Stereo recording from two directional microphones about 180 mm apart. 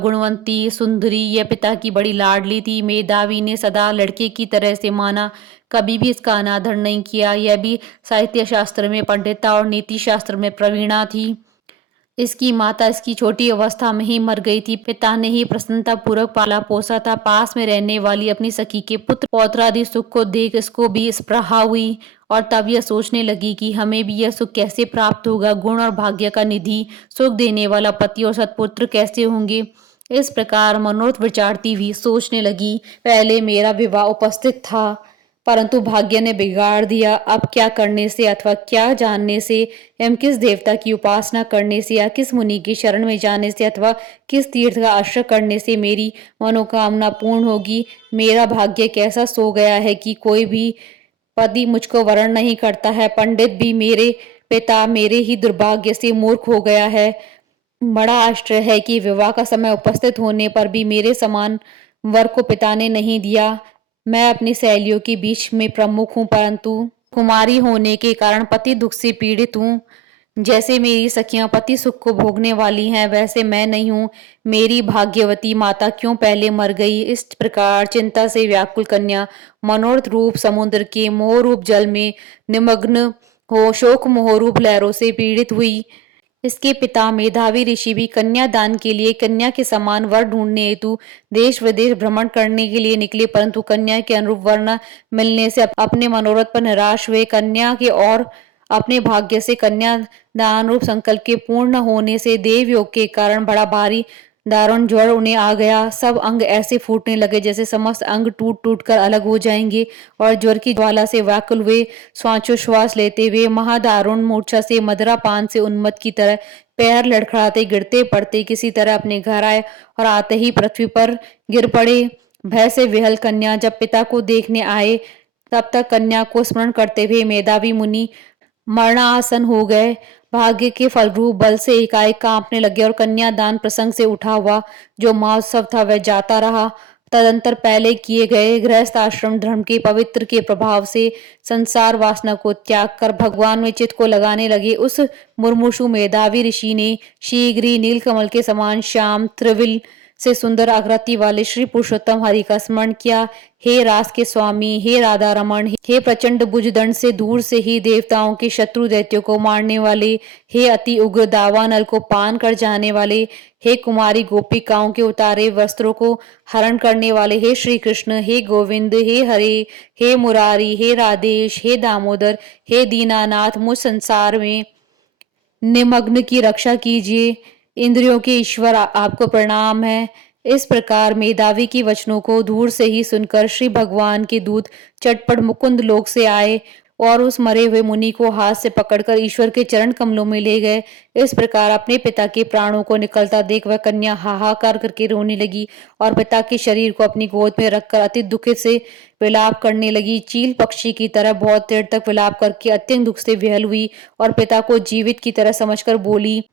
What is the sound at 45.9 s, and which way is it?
A woman's voice, 30° right (ahead or behind).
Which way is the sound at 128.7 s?
35° right (ahead or behind).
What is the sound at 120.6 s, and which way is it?
A woman's voice, 30° right (ahead or behind).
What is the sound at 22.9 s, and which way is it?
Speech, 30° right (ahead or behind).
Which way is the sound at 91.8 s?
30° right (ahead or behind).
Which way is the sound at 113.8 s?
20° right (ahead or behind).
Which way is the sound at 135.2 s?
30° right (ahead or behind).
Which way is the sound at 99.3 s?
30° right (ahead or behind).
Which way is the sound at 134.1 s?
20° right (ahead or behind).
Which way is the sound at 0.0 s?
35° right (ahead or behind).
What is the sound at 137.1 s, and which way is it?
A woman's voice, 30° right (ahead or behind).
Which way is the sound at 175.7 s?
30° right (ahead or behind).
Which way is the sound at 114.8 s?
35° right (ahead or behind).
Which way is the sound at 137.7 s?
30° right (ahead or behind).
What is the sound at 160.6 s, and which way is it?
Speech, 30° right (ahead or behind).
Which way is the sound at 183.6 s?
30° right (ahead or behind).